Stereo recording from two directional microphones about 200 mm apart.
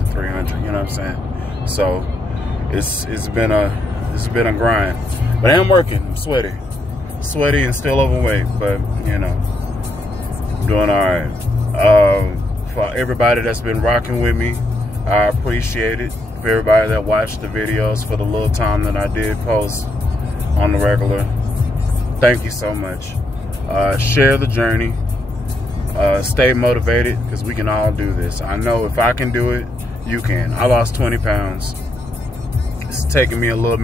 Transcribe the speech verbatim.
three hundred, you know what I'm saying? So it's it's been a it's been a grind. But I am working, I'm sweaty. Sweaty and still overweight, but you know, I'm doing all right. Uh, for everybody that's been rocking with me, I appreciate it. For everybody that watched the videos for the little time that I did post on the regular, thank you so much. Uh, share the journey. Uh, stay motivated, because we can all do this. I know if I can do it, you can. I lost twenty pounds. It's taken me a little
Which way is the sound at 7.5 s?
10° left (ahead or behind).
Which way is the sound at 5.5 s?
25° left (ahead or behind).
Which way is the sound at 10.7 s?
5° left (ahead or behind).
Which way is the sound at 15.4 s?
10° left (ahead or behind).